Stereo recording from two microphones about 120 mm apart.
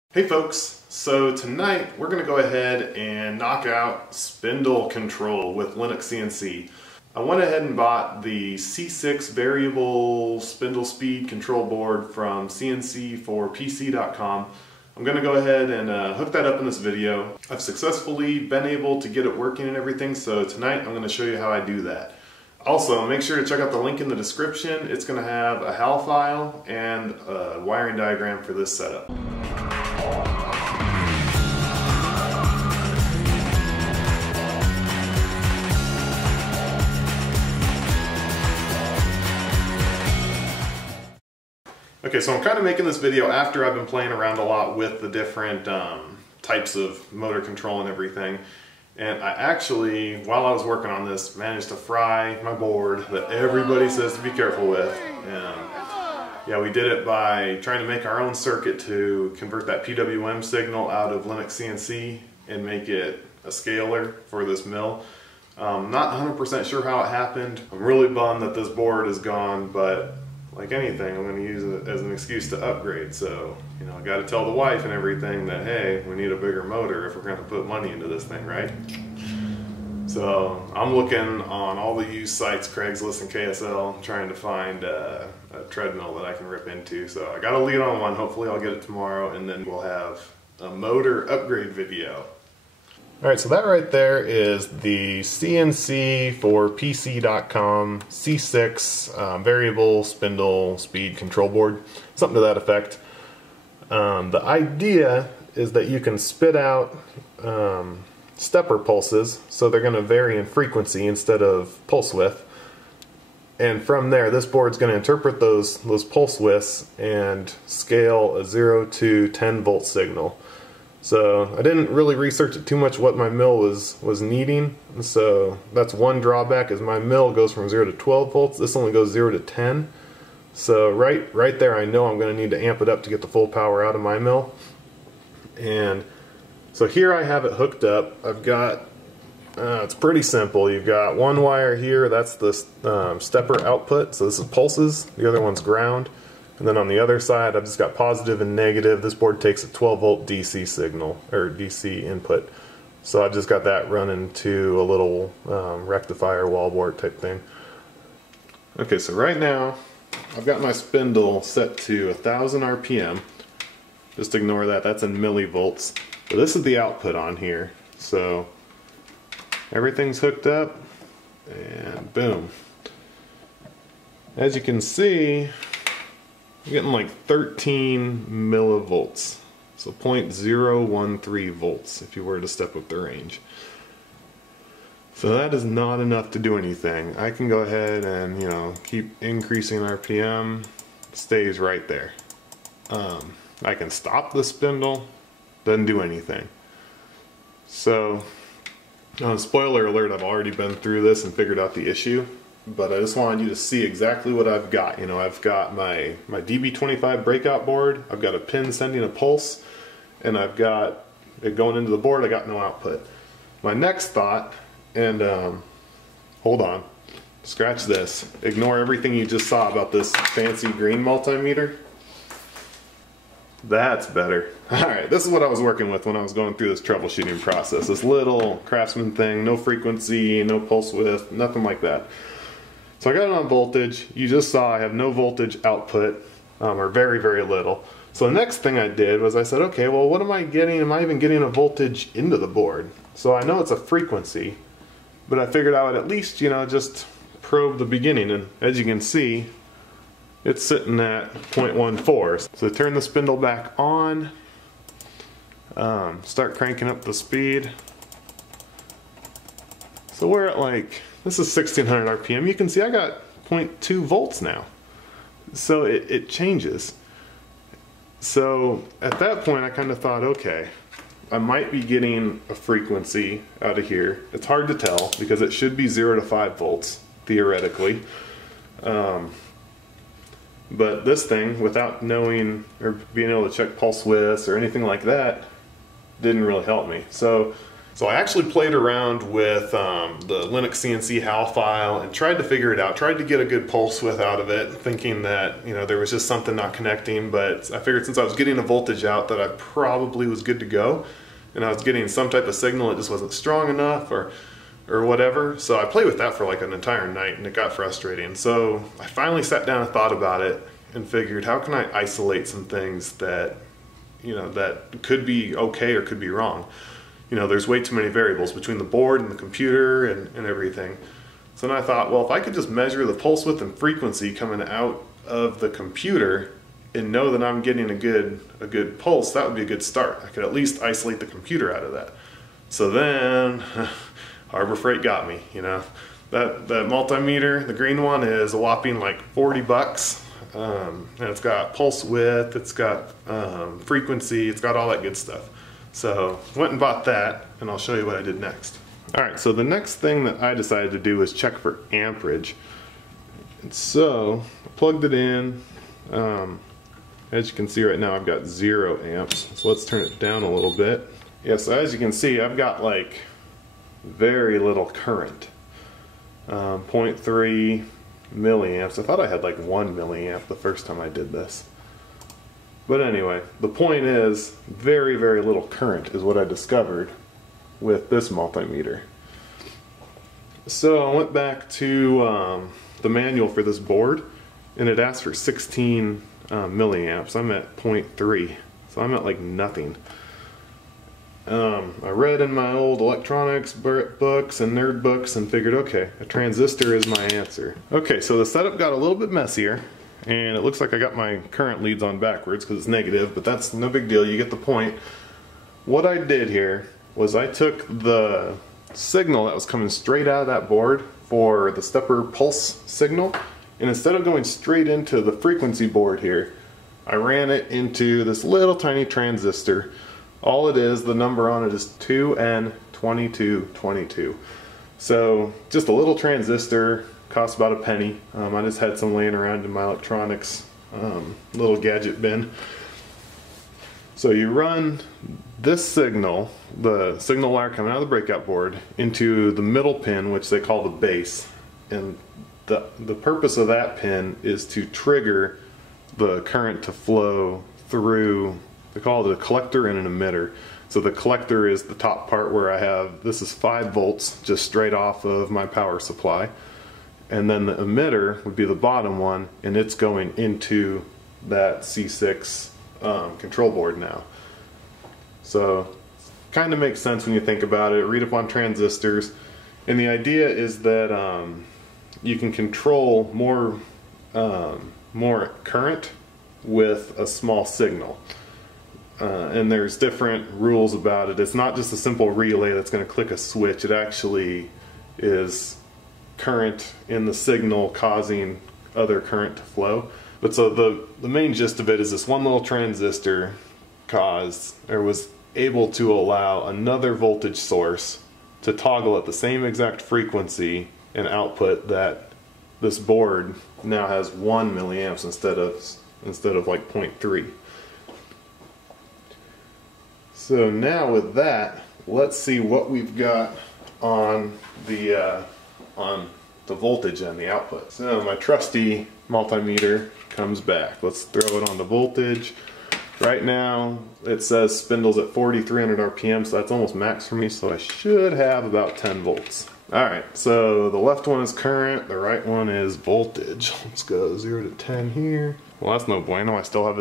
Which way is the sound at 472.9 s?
40° left (ahead or behind).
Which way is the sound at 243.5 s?
25° left (ahead or behind).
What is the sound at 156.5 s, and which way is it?
Speech, 5° right (ahead or behind).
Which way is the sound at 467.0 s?
35° left (ahead or behind).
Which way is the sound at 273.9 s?
45° left (ahead or behind).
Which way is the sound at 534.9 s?
40° left (ahead or behind).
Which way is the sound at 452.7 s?
35° left (ahead or behind).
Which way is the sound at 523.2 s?
40° left (ahead or behind).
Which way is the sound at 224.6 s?
40° left (ahead or behind).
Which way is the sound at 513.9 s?
35° left (ahead or behind).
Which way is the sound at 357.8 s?
55° left (ahead or behind).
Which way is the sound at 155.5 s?
10° right (ahead or behind).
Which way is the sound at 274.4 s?
35° left (ahead or behind).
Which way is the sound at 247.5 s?
40° left (ahead or behind).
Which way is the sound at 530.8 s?
5° left (ahead or behind).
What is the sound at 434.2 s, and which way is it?
Speech, 35° left (ahead or behind).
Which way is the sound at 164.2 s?
40° left (ahead or behind).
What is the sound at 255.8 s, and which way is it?
Speech, 65° left (ahead or behind).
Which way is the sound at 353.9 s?
60° left (ahead or behind).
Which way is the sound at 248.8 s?
40° left (ahead or behind).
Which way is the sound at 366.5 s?
45° left (ahead or behind).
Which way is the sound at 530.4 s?
30° left (ahead or behind).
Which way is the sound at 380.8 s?
40° left (ahead or behind).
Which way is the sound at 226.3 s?
35° left (ahead or behind).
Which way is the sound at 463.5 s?
45° left (ahead or behind).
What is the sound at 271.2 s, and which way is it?
Speech, 40° left (ahead or behind).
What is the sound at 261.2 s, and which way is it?
Speech, 60° left (ahead or behind).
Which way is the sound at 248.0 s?
55° left (ahead or behind).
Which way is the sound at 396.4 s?
35° left (ahead or behind).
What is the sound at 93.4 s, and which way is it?
Speech, centre (ahead or behind).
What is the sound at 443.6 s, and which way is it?
Speech, 40° left (ahead or behind).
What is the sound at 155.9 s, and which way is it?
Speech, 20° right (ahead or behind).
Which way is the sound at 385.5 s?
45° left (ahead or behind).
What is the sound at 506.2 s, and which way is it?
Speech, 55° left (ahead or behind).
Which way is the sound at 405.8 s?
40° left (ahead or behind).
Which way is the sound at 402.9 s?
35° left (ahead or behind).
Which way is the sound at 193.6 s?
50° left (ahead or behind).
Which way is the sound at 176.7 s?
65° left (ahead or behind).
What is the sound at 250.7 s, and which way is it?
Speech, 60° left (ahead or behind).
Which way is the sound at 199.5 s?
90° left.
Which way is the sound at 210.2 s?
40° left (ahead or behind).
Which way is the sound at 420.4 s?
35° left (ahead or behind).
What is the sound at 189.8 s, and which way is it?
Speech, 75° left (ahead or behind).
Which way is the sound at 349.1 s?
50° left (ahead or behind).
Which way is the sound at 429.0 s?
45° left (ahead or behind).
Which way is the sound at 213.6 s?
40° left (ahead or behind).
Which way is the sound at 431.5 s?
45° left (ahead or behind).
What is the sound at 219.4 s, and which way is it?
Speech, 35° left (ahead or behind).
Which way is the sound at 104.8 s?
5° right (ahead or behind).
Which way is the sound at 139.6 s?
25° right (ahead or behind).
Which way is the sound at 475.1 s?
45° left (ahead or behind).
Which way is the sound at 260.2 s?
40° left (ahead or behind).